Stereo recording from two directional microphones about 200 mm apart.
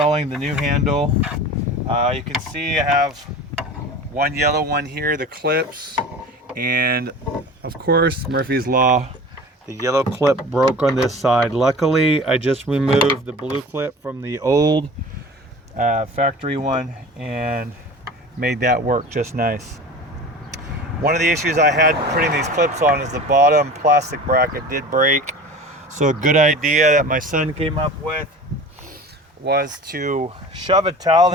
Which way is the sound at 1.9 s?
30° right (ahead or behind).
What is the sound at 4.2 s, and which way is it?
Speech, 55° right (ahead or behind).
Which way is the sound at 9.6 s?
15° right (ahead or behind).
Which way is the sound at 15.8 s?
35° right (ahead or behind).